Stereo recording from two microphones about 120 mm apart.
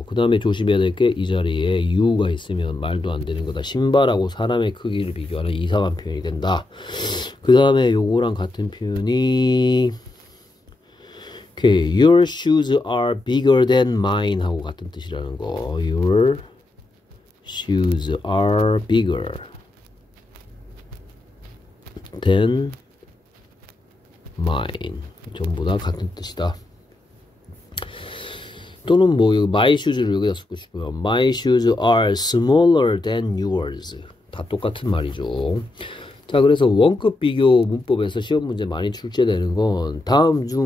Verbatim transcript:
그 다음에 조심해야 될 게 이 자리에 U가 있으면 말도 안 되는 거다. 신발하고 사람의 크기를 비교하는 이상한 표현이 된다. 그 다음에 요거랑 같은 표현이 Okay, your shoes are bigger than mine 하고 같은 뜻이라는 거. Your shoes are bigger than mine. 전부 다 같은 뜻이다. 또는 뭐 my shoes를 여기다 쓰고 싶으면 my shoes are smaller than yours. 다 똑같은 말이죠. 자, 그래서 원급 비교 문법에서 시험 문제 많이 출제되는 건 다음 중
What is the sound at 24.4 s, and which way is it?
Speech, 45° left (ahead or behind).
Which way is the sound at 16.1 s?
50° left (ahead or behind).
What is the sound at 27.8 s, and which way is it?
Speech, 45° left (ahead or behind).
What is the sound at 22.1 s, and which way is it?
Speech, 40° left (ahead or behind).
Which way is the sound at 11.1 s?
35° left (ahead or behind).